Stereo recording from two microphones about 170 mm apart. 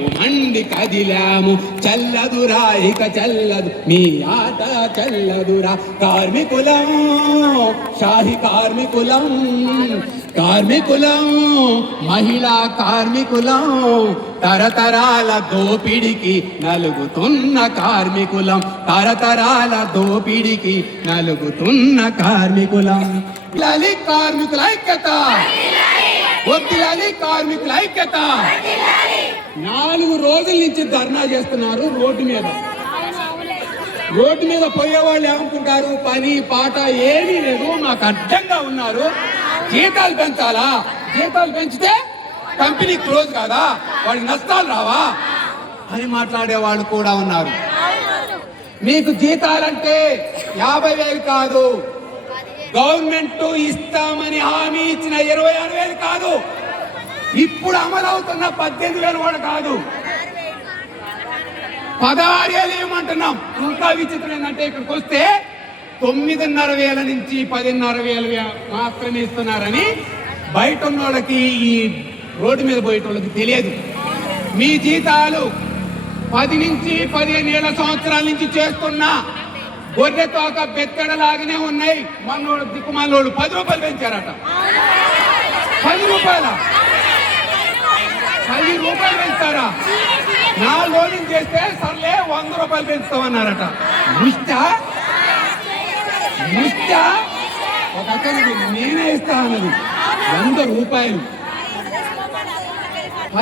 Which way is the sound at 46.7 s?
30° left (ahead or behind).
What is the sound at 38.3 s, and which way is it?
A man's voice, 10° left (ahead or behind).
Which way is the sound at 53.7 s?
25° left (ahead or behind).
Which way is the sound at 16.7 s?
25° left (ahead or behind).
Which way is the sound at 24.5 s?
20° left (ahead or behind).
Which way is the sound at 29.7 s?
15° left (ahead or behind).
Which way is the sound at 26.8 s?
Centre (ahead or behind).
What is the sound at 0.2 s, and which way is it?
Speech, 85° left.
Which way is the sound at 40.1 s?
35° left (ahead or behind).